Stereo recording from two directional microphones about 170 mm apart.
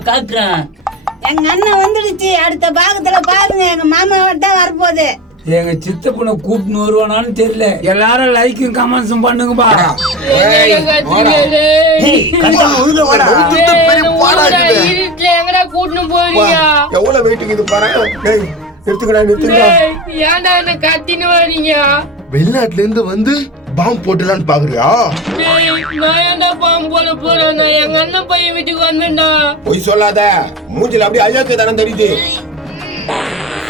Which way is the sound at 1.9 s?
40° right (ahead or behind).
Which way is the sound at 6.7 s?
40° right (ahead or behind).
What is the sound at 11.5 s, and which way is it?
Speech, 30° right (ahead or behind).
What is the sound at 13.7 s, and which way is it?
A man's voice, 20° left (ahead or behind).